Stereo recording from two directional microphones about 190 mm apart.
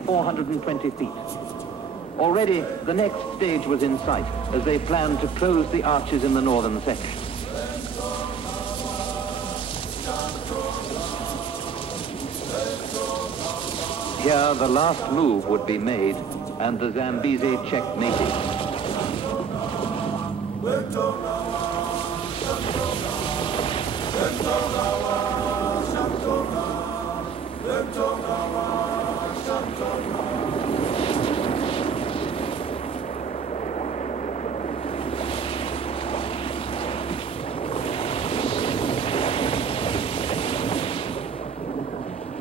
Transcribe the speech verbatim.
four hundred twenty feet. Already, the next stage was in sight as they planned to close the arches in the northern section. Here, the last move would be made, and the Zambezi checkmated.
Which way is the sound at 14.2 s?
30° left (ahead or behind).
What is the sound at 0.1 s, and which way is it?
Speech, 30° left (ahead or behind).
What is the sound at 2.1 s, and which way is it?
A man's voice, 30° left (ahead or behind).